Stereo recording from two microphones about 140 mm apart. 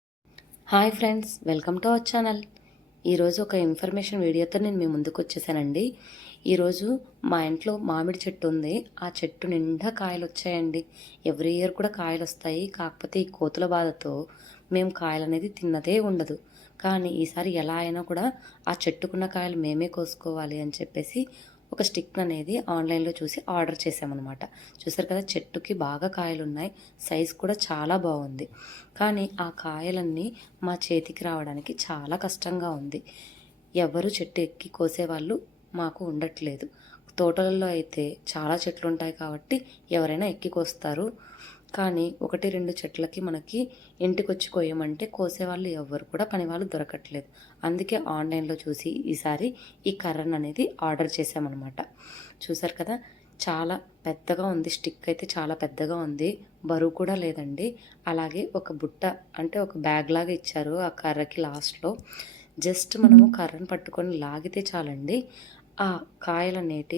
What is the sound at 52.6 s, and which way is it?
A woman's voice, 35° left (ahead or behind).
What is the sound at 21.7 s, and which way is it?
A woman's voice, 25° left (ahead or behind).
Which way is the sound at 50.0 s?
30° left (ahead or behind).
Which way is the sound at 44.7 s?
25° left (ahead or behind).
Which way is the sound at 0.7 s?
35° left (ahead or behind).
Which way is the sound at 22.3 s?
25° left (ahead or behind).